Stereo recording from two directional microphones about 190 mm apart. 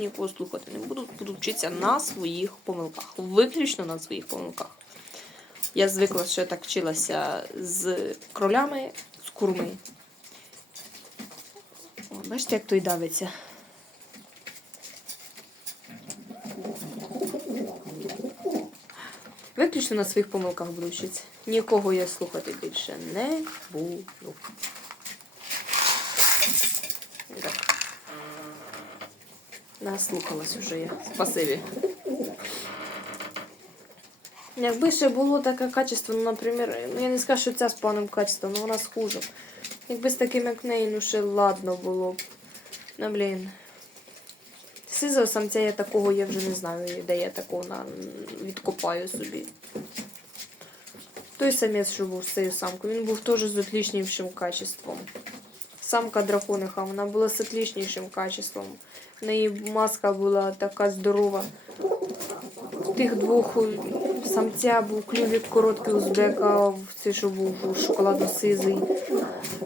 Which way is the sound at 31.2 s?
10° left (ahead or behind).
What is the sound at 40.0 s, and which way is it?
Speech, 10° left (ahead or behind).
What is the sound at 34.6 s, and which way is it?
Speech, 10° left (ahead or behind).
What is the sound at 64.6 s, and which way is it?
Speech, 10° left (ahead or behind).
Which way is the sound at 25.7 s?
30° right (ahead or behind).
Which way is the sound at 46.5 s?
10° left (ahead or behind).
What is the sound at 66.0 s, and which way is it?
Speech, 10° left (ahead or behind).